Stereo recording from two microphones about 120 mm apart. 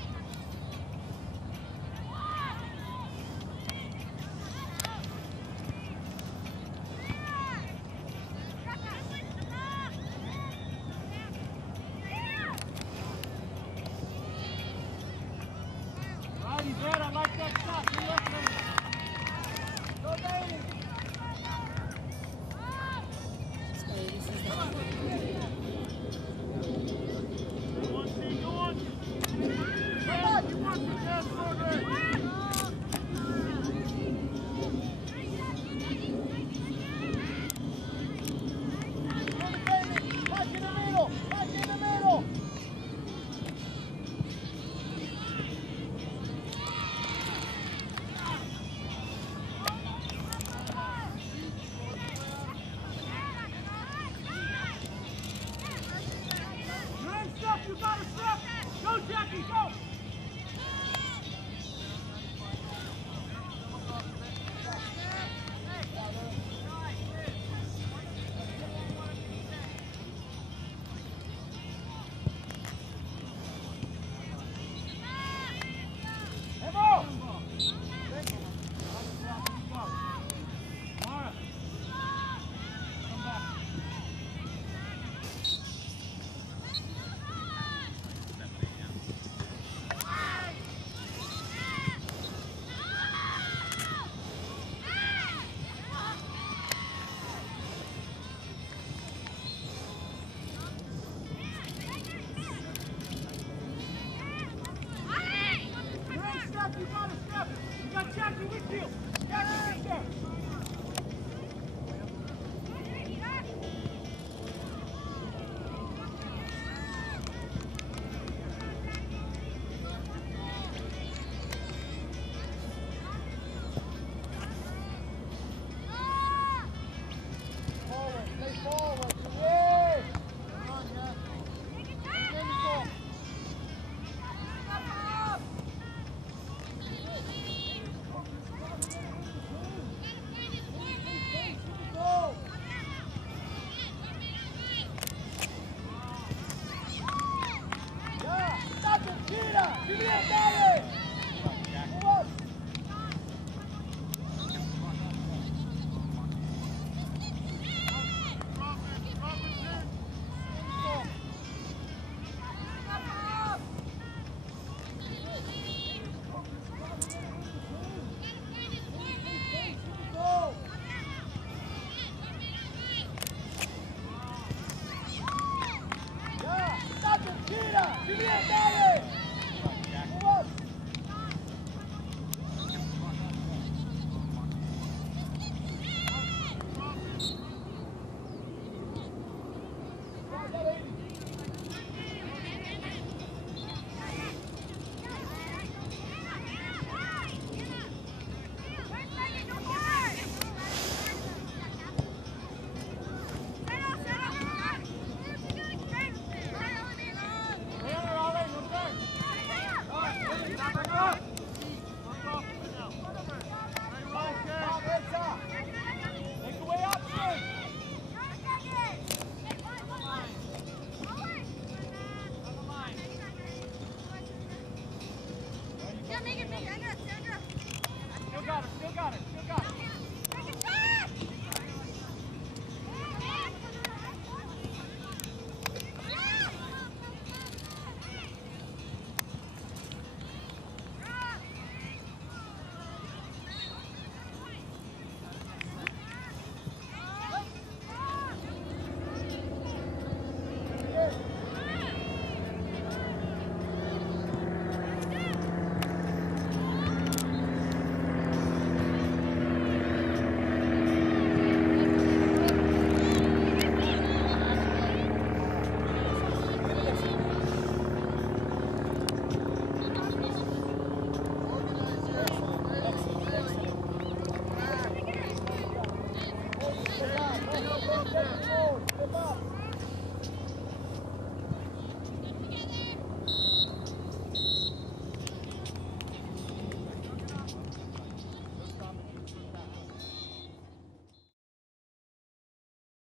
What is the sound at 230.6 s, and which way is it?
Music, 20° right (ahead or behind).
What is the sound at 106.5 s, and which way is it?
Vehicle, 20° right (ahead or behind).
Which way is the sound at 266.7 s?
45° right (ahead or behind).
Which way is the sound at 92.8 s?
35° left (ahead or behind).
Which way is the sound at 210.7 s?
25° right (ahead or behind).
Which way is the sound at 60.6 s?
45° right (ahead or behind).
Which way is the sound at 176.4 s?
45° right (ahead or behind).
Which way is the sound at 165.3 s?
45° right (ahead or behind).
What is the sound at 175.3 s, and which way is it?
Run, 15° right (ahead or behind).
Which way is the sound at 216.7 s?
5° right (ahead or behind).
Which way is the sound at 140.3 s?
45° right (ahead or behind).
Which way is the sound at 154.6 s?
50° right (ahead or behind).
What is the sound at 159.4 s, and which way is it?
Vehicle, 45° right (ahead or behind).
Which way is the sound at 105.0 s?
Centre (ahead or behind).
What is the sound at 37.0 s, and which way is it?
Cat, 5° right (ahead or behind).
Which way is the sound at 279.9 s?
45° right (ahead or behind).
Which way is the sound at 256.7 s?
35° left (ahead or behind).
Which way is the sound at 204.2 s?
Centre (ahead or behind).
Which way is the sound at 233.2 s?
5° right (ahead or behind).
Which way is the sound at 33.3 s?
15° right (ahead or behind).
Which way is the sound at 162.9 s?
30° right (ahead or behind).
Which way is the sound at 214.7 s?
30° right (ahead or behind).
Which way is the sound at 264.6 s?
10° right (ahead or behind).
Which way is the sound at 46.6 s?
45° right (ahead or behind).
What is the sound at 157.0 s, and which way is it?
Honk, 45° right (ahead or behind).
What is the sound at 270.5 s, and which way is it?
Vehicle, 40° right (ahead or behind).